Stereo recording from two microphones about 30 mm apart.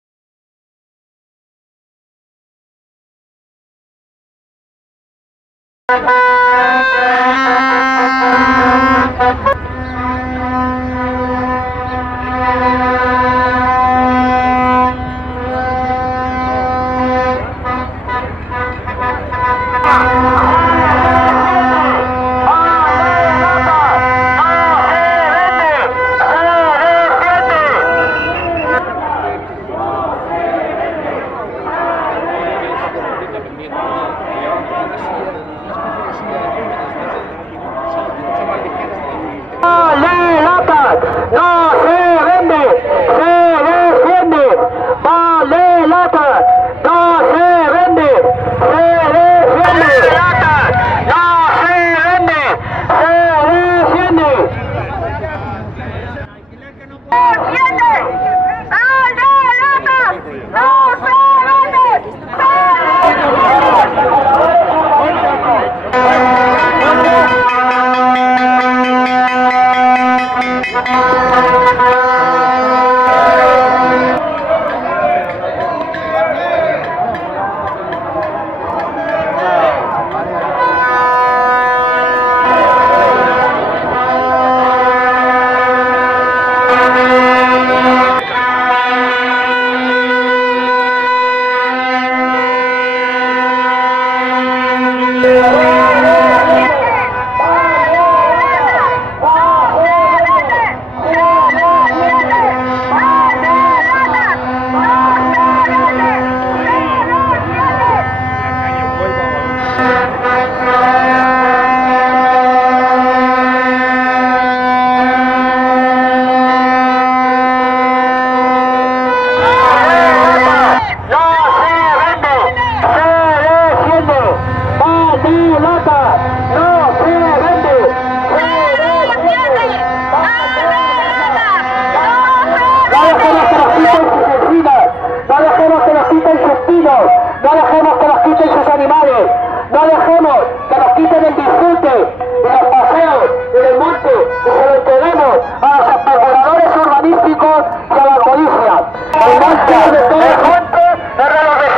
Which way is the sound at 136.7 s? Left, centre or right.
Left.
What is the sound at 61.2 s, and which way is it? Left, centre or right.
Run, left.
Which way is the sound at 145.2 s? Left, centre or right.
Right.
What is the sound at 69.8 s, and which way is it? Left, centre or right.
Music, centre.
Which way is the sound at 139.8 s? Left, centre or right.
Left.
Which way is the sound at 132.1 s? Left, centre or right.
Right.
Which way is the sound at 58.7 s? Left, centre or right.
Left.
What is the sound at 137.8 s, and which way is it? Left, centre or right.
Music, left.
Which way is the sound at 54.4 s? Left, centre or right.
Left.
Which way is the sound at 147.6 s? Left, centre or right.
Right.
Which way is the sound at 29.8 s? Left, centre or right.
Left.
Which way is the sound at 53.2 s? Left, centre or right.
Left.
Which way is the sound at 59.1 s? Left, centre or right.
Left.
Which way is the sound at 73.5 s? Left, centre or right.
Centre.